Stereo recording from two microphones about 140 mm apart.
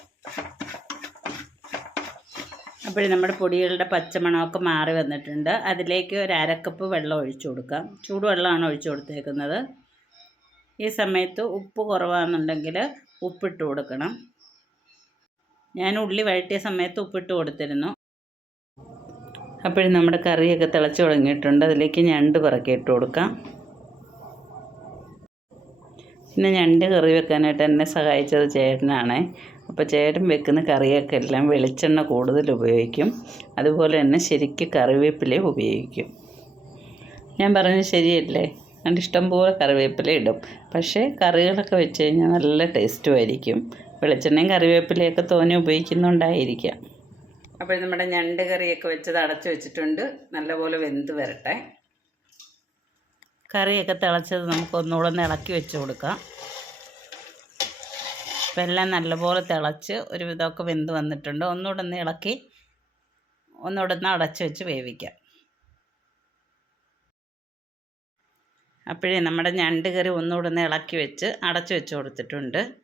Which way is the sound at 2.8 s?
Centre (ahead or behind).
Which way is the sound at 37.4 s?
5° right (ahead or behind).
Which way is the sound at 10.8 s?
5° right (ahead or behind).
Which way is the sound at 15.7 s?
5° right (ahead or behind).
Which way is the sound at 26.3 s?
Centre (ahead or behind).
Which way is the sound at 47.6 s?
20° right (ahead or behind).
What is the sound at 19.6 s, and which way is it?
Speech, 5° right (ahead or behind).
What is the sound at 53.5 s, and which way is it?
Speech, 15° right (ahead or behind).